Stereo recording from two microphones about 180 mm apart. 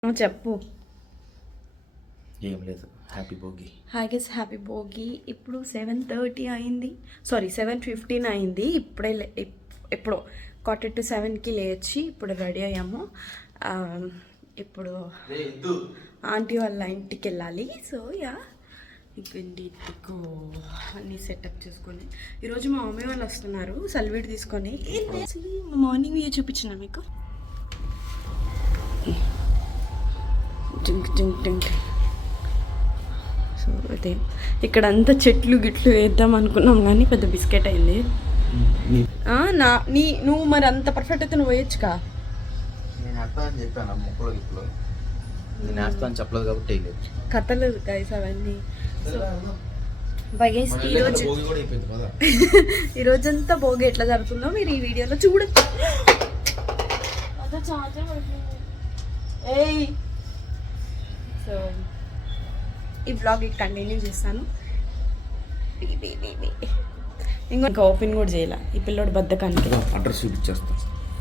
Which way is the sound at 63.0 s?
15° left (ahead or behind).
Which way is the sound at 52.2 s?
15° left (ahead or behind).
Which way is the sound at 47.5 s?
10° left (ahead or behind).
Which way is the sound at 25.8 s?
35° left (ahead or behind).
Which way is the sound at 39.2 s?
5° left (ahead or behind).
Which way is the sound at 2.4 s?
5° right (ahead or behind).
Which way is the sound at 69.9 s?
70° left (ahead or behind).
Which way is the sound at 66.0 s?
10° left (ahead or behind).